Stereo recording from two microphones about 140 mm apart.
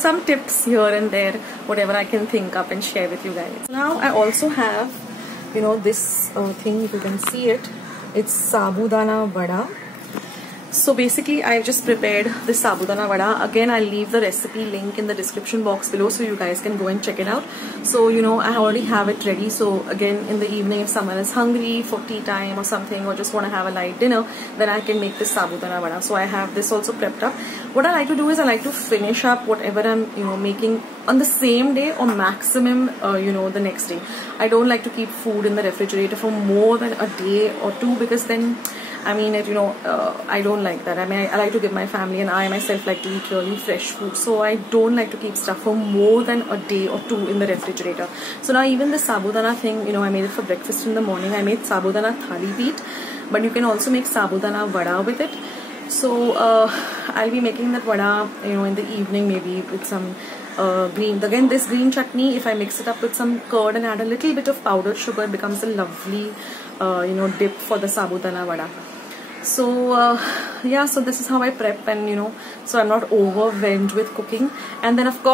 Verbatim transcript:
some tips here and there, whatever I can think up and share with you guys. Now I also have, you know, this uh, thing, if you can see it, it's sabudana vada. So basically I've just prepared this sabudana vada. Again, I'll leave the recipe link in the description box below so you guys can go and check it out. So, you know, I already have it ready. So again, in the evening, if someone is hungry for tea time or something, or just want to have a light dinner, then I can make this sabudana vada. So I have this also prepped up. What I like to do is I like to finish up whatever I'm, you know, making on the same day or maximum, uh, you know, the next day. I don't like to keep food in the refrigerator for more than a day or two, because then, I mean, it, you know, uh, I don't like that. I mean, I, I like to give my family, and I myself like to eat really fresh food. So I don't like to keep stuff for more than a day or two in the refrigerator. So now even the sabudana thing, you know, I made it for breakfast in the morning. I made sabudana thali peet, but you can also make sabudana vada with it. So uh, I'll be making that vada, you know, in the evening, maybe with some uh, green. Again, this green chutney, if I mix it up with some curd and add a little bit of powdered sugar, it becomes a lovely, uh, you know, dip for the sabudana vada. So uh, yeah, so this is how I prep, and you know, so I'm not overwhelmed with cooking. And then of course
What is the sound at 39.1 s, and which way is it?
A woman's voice, 15° right (ahead or behind).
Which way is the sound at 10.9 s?
5° right (ahead or behind).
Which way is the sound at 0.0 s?
15° right (ahead or behind).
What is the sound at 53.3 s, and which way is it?
A woman's voice, 15° right (ahead or behind).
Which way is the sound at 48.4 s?
10° right (ahead or behind).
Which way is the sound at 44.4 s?
15° right (ahead or behind).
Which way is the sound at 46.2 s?
15° right (ahead or behind).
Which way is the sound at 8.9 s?
5° left (ahead or behind).